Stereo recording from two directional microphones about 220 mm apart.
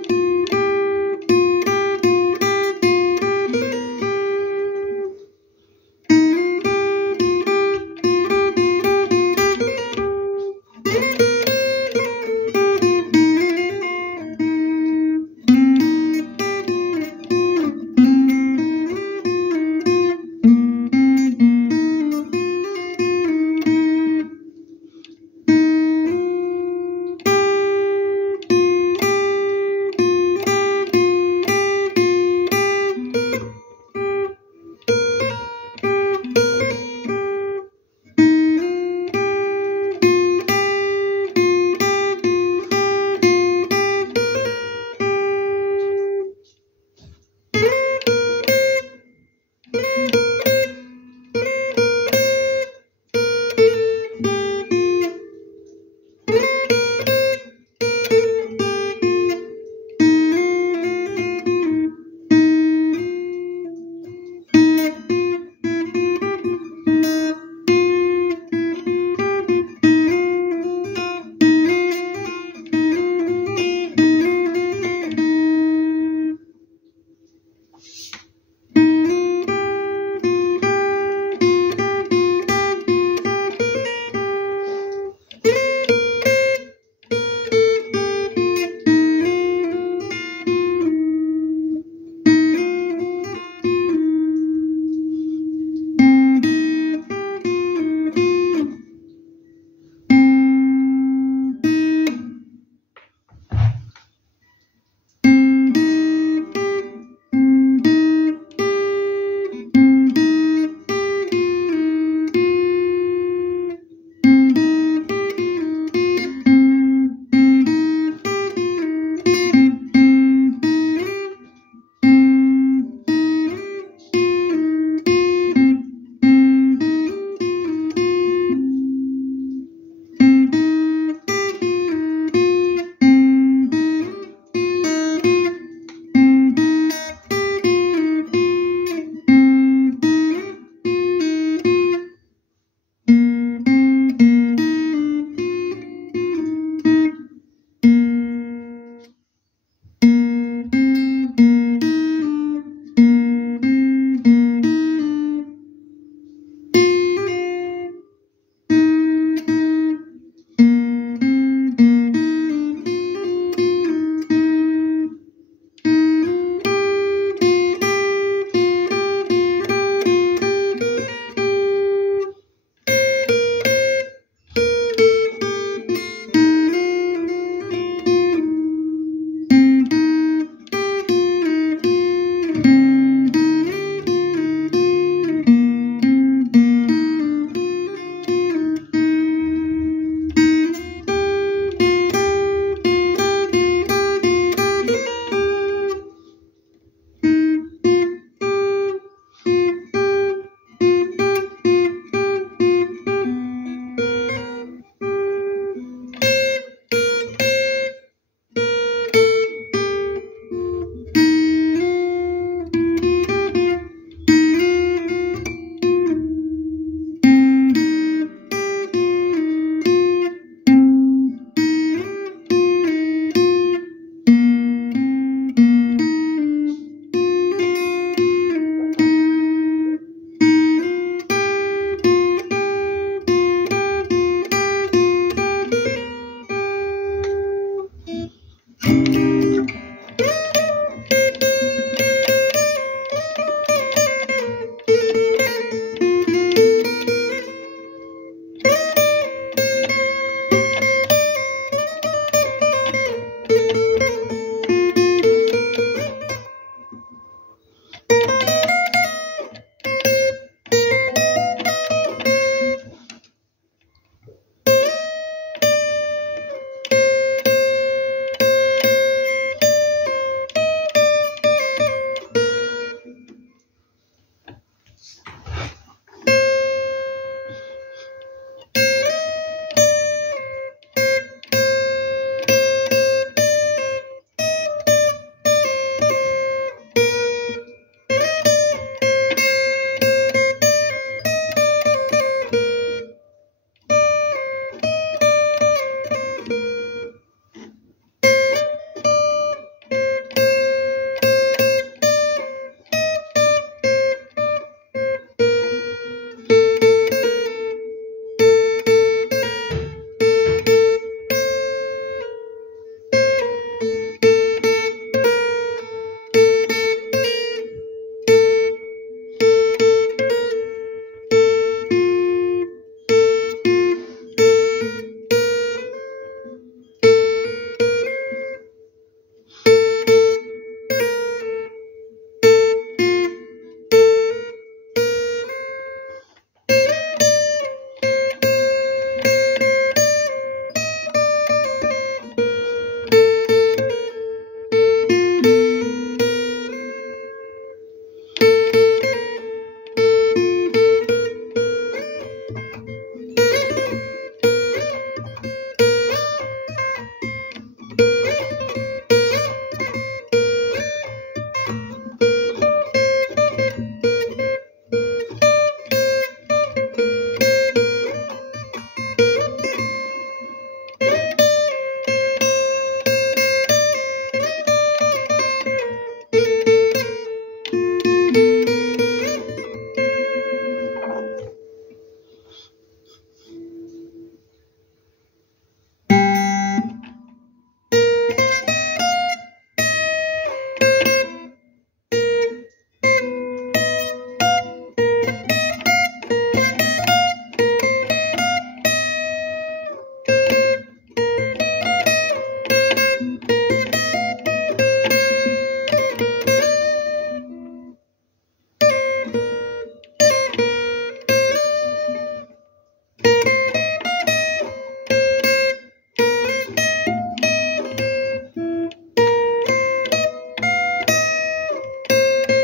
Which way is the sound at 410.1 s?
45° left (ahead or behind).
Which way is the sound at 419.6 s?
30° left (ahead or behind).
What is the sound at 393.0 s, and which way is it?
Music, 40° left (ahead or behind).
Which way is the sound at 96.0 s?
35° left (ahead or behind).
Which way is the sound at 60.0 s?
35° left (ahead or behind).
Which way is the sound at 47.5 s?
35° left (ahead or behind).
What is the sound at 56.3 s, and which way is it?
Guitar, 35° left (ahead or behind).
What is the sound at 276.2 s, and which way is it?
Music, 50° left (ahead or behind).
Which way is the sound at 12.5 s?
35° left (ahead or behind).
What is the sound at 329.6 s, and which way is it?
Music, 40° left (ahead or behind).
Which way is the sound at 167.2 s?
35° left (ahead or behind).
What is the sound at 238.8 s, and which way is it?
Music, 35° left (ahead or behind).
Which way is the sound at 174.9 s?
40° left (ahead or behind).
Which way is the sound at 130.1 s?
35° left (ahead or behind).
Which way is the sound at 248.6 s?
35° left (ahead or behind).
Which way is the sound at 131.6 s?
35° left (ahead or behind).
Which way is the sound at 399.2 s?
40° left (ahead or behind).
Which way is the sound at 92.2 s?
40° left (ahead or behind).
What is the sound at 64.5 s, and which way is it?
Guitar, 35° left (ahead or behind).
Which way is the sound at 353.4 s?
45° left (ahead or behind).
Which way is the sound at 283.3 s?
30° left (ahead or behind).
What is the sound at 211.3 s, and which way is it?
Guitar, 40° left (ahead or behind).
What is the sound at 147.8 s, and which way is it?
Music, 35° left (ahead or behind).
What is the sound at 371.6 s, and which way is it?
Music, 45° left (ahead or behind).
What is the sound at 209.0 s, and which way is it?
Guitar, 40° left (ahead or behind).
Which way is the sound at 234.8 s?
35° left (ahead or behind).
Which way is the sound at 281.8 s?
50° left (ahead or behind).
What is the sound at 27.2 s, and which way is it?
Guitar, 30° left (ahead or behind).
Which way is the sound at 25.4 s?
35° left (ahead or behind).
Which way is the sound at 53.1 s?
35° left (ahead or behind).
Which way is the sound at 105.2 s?
40° left (ahead or behind).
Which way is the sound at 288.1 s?
45° left (ahead or behind).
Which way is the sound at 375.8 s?
35° left (ahead or behind).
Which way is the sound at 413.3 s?
40° left (ahead or behind).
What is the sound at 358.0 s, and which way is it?
Music, 45° left (ahead or behind).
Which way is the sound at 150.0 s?
40° left (ahead or behind).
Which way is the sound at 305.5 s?
40° left (ahead or behind).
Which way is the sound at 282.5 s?
50° left (ahead or behind).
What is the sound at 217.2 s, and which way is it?
Guitar, 40° left (ahead or behind).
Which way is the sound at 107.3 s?
35° left (ahead or behind).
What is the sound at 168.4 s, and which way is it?
Music, 40° left (ahead or behind).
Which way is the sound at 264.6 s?
40° left (ahead or behind).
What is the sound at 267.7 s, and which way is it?
Guitar, 40° left (ahead or behind).